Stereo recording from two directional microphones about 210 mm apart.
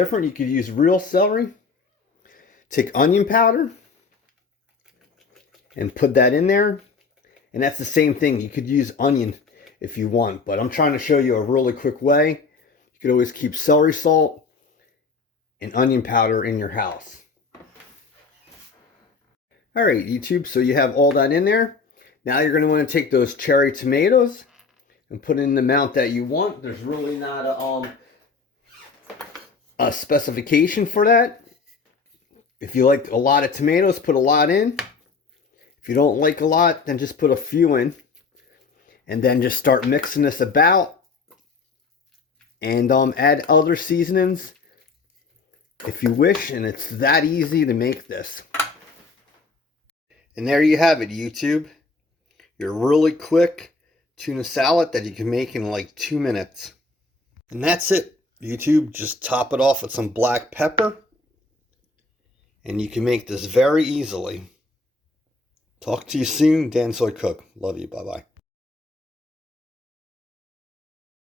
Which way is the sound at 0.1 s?
35° left (ahead or behind).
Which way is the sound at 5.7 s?
40° left (ahead or behind).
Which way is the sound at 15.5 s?
40° left (ahead or behind).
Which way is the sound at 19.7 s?
45° left (ahead or behind).